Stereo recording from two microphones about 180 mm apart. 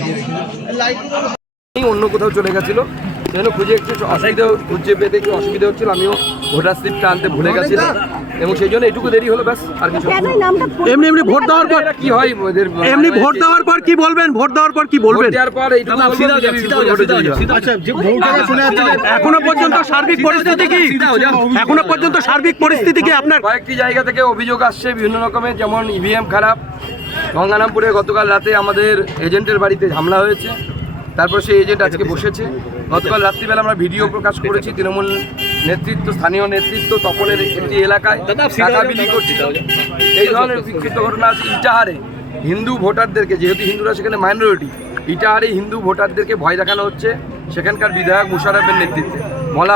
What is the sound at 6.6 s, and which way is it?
A man's voice, 10° right (ahead or behind).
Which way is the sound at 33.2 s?
10° right (ahead or behind).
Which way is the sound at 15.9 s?
75° left (ahead or behind).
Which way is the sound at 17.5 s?
55° right (ahead or behind).